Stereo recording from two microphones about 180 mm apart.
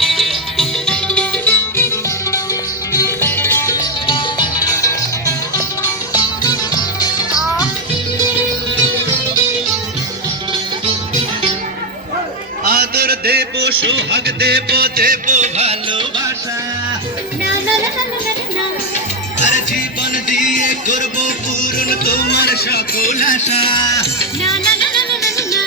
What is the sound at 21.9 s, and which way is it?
Music, 60° left (ahead or behind).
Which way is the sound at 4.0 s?
25° left (ahead or behind).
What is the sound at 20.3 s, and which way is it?
Music, 45° left (ahead or behind).